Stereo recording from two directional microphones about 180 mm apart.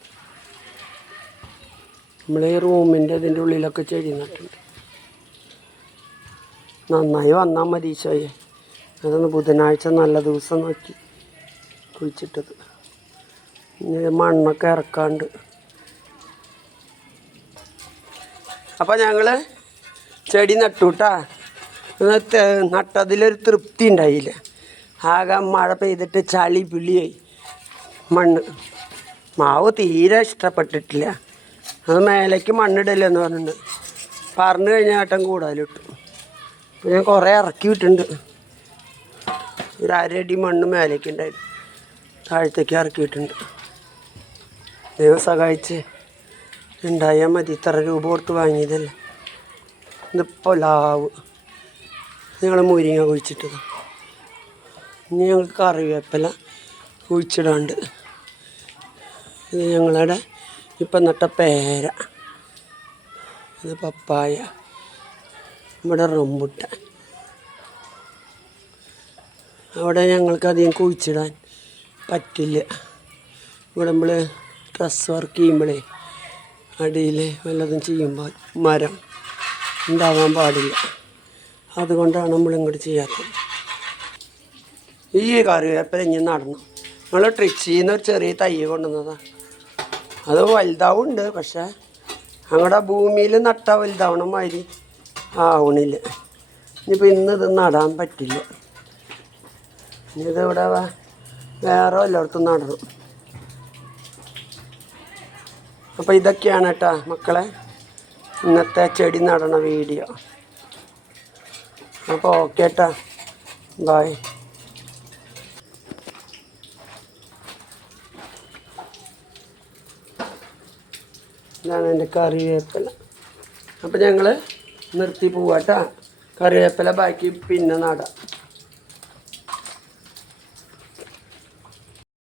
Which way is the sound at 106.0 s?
10° left (ahead or behind).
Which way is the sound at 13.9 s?
10° left (ahead or behind).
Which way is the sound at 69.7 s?
10° left (ahead or behind).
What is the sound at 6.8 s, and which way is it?
Speech, 10° left (ahead or behind).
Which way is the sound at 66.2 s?
15° left (ahead or behind).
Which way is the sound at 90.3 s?
5° left (ahead or behind).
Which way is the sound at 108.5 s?
5° left (ahead or behind).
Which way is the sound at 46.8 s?
5° left (ahead or behind).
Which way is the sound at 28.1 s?
10° left (ahead or behind).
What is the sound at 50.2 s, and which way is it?
Speech, centre (ahead or behind).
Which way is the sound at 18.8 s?
5° left (ahead or behind).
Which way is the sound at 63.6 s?
10° left (ahead or behind).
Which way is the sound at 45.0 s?
10° left (ahead or behind).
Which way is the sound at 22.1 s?
5° left (ahead or behind).